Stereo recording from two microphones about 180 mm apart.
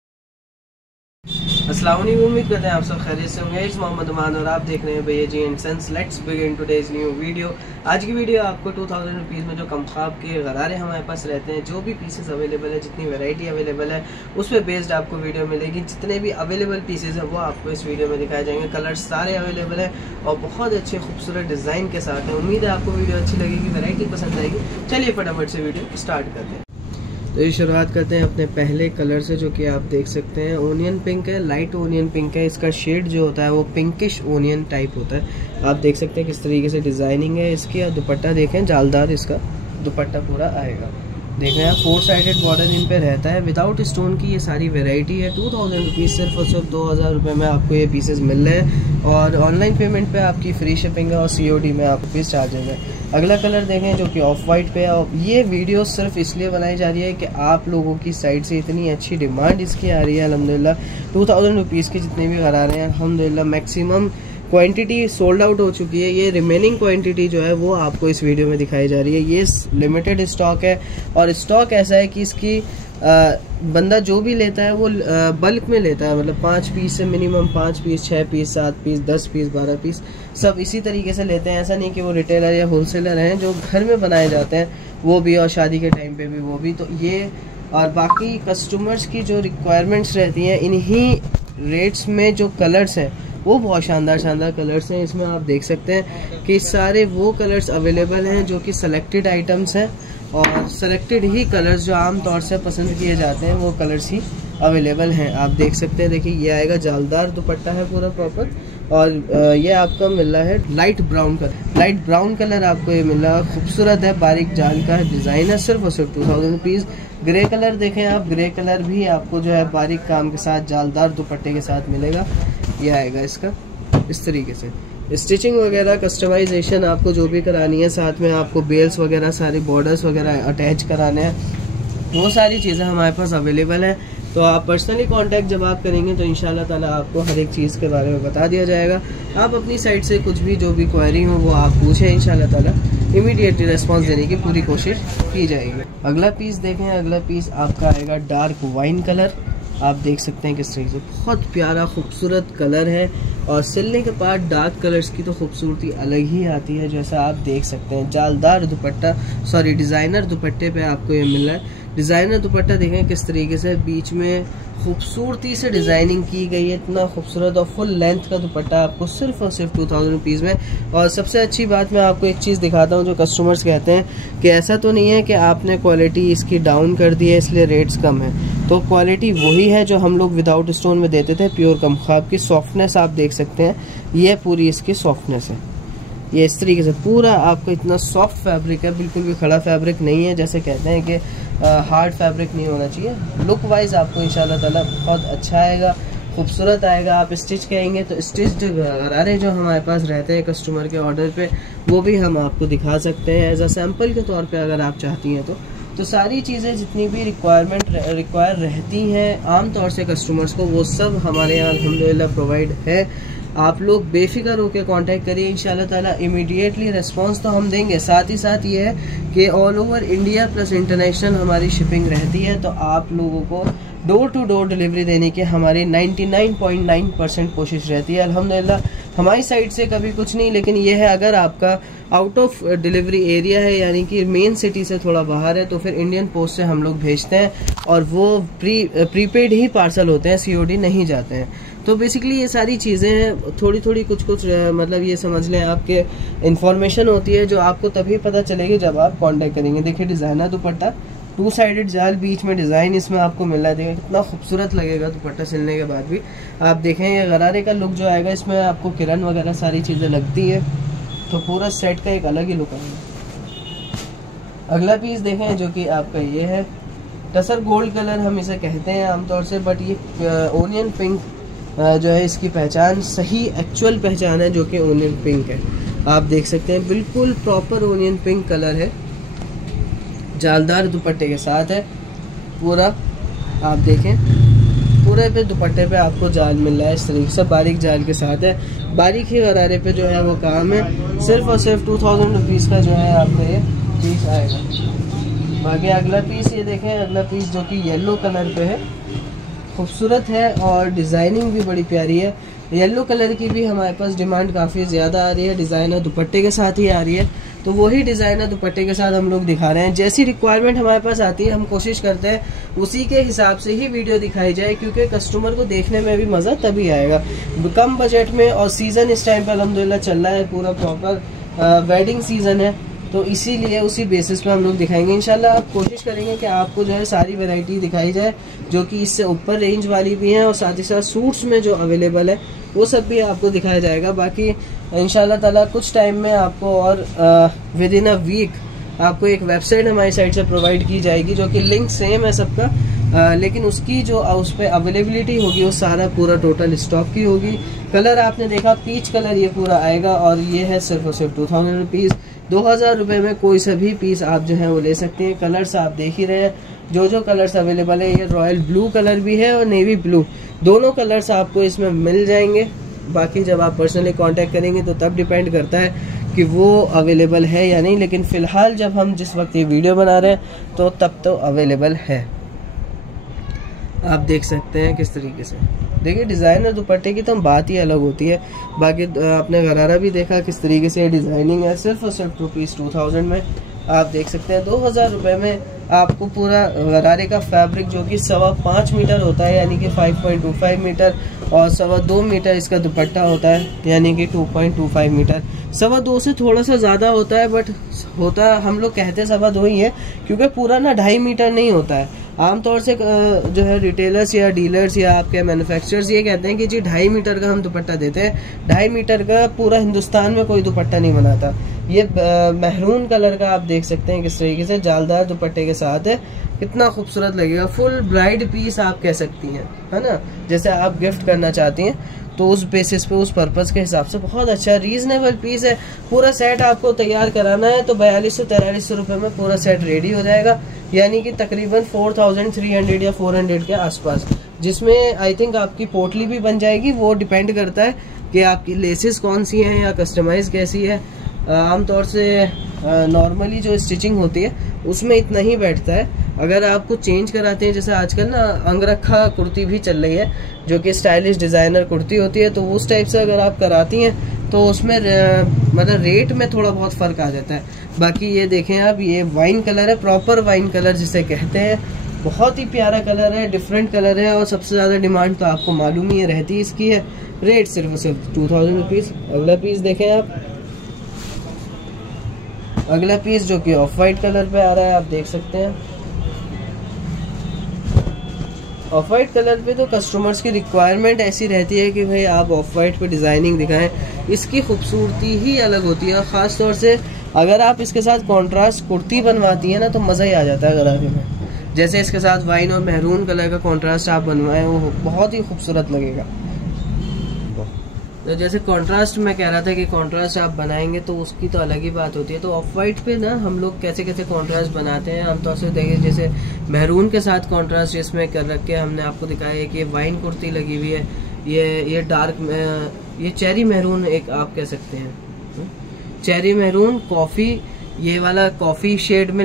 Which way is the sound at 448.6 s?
65° right (ahead or behind).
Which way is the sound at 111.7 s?
50° right (ahead or behind).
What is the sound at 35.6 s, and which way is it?
Speech, 40° right (ahead or behind).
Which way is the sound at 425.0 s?
50° right (ahead or behind).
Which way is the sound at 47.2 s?
40° right (ahead or behind).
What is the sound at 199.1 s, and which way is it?
Speech, 60° right (ahead or behind).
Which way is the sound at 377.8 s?
45° right (ahead or behind).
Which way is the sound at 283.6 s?
45° right (ahead or behind).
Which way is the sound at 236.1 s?
65° right (ahead or behind).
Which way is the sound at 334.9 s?
30° right (ahead or behind).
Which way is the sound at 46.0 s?
40° right (ahead or behind).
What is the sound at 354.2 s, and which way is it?
Speech, 50° right (ahead or behind).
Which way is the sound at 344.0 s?
35° right (ahead or behind).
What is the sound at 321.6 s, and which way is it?
Speech, 30° right (ahead or behind).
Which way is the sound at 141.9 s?
55° right (ahead or behind).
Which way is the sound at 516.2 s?
60° right (ahead or behind).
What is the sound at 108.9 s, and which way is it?
Speech, 45° right (ahead or behind).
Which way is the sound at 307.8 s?
55° right (ahead or behind).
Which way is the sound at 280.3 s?
55° right (ahead or behind).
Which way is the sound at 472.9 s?
55° right (ahead or behind).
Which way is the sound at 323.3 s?
45° right (ahead or behind).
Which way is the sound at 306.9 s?
45° right (ahead or behind).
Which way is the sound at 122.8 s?
60° right (ahead or behind).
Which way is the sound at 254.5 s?
55° right (ahead or behind).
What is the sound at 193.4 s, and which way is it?
Speech, 50° right (ahead or behind).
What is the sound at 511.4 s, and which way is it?
Speech, 60° right (ahead or behind).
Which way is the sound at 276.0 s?
40° right (ahead or behind).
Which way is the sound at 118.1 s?
50° right (ahead or behind).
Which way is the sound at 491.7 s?
65° right (ahead or behind).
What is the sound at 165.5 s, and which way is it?
Speech, 70° right (ahead or behind).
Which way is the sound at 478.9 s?
40° right (ahead or behind).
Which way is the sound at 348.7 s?
35° right (ahead or behind).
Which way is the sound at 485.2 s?
65° right (ahead or behind).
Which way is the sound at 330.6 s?
45° right (ahead or behind).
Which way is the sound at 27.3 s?
65° right (ahead or behind).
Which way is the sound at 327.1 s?
35° right (ahead or behind).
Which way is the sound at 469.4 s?
40° right (ahead or behind).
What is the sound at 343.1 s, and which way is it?
Speech, 55° right (ahead or behind).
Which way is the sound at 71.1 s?
50° right (ahead or behind).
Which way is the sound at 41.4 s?
60° right (ahead or behind).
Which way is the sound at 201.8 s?
55° right (ahead or behind).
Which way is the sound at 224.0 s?
40° right (ahead or behind).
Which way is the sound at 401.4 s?
40° right (ahead or behind).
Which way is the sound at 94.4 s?
60° right (ahead or behind).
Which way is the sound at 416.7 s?
60° right (ahead or behind).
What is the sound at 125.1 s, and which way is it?
Speech, 50° right (ahead or behind).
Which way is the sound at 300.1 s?
40° right (ahead or behind).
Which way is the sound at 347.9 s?
50° right (ahead or behind).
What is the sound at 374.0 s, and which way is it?
Speech, 65° right (ahead or behind).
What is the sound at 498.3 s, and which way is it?
Speech, 75° right (ahead or behind).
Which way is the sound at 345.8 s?
45° right (ahead or behind).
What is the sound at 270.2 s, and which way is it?
Speech, 20° right (ahead or behind).